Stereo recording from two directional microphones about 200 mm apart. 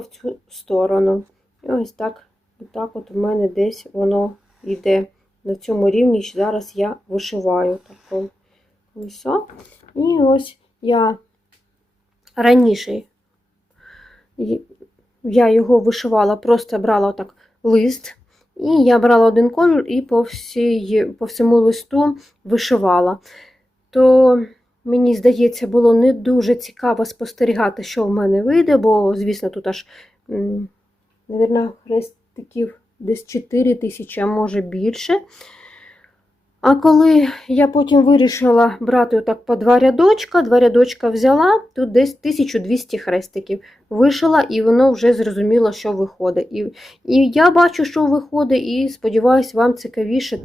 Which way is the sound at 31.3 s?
15° left (ahead or behind).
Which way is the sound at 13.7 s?
Centre (ahead or behind).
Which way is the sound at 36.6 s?
Centre (ahead or behind).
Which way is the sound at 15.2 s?
Centre (ahead or behind).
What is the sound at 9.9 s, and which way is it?
Speech, 15° left (ahead or behind).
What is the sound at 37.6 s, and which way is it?
Speech, 20° left (ahead or behind).